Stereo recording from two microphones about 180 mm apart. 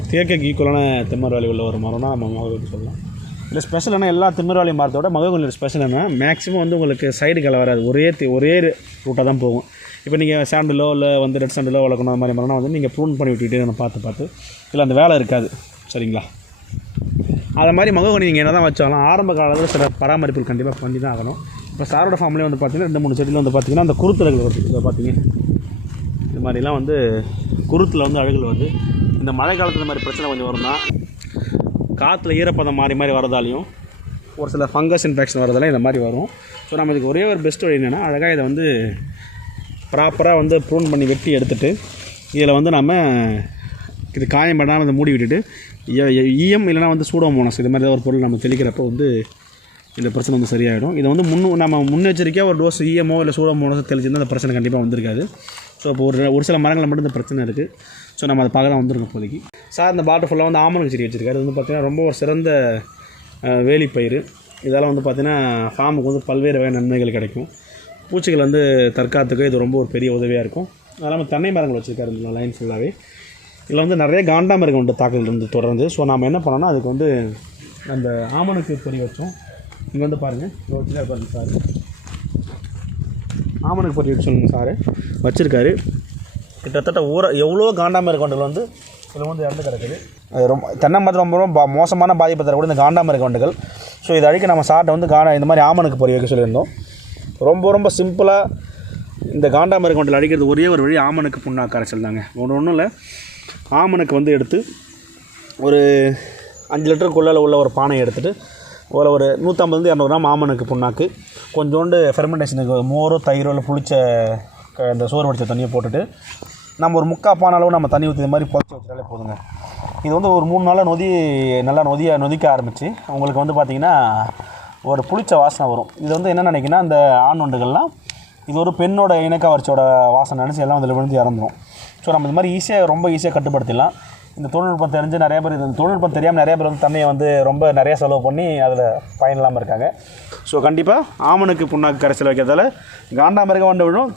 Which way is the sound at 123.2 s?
50° right (ahead or behind).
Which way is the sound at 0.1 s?
50° left (ahead or behind).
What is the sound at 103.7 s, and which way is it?
Speech, 60° right (ahead or behind).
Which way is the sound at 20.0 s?
65° left (ahead or behind).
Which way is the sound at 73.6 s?
55° left (ahead or behind).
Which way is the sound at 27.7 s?
50° left (ahead or behind).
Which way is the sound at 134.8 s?
45° right (ahead or behind).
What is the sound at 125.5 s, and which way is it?
A man's voice, 55° right (ahead or behind).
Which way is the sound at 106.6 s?
35° right (ahead or behind).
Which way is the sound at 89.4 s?
30° right (ahead or behind).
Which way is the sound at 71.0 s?
40° left (ahead or behind).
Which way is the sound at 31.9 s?
60° left (ahead or behind).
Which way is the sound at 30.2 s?
20° left (ahead or behind).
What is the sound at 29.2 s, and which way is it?
Speech, 25° left (ahead or behind).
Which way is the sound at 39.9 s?
65° left (ahead or behind).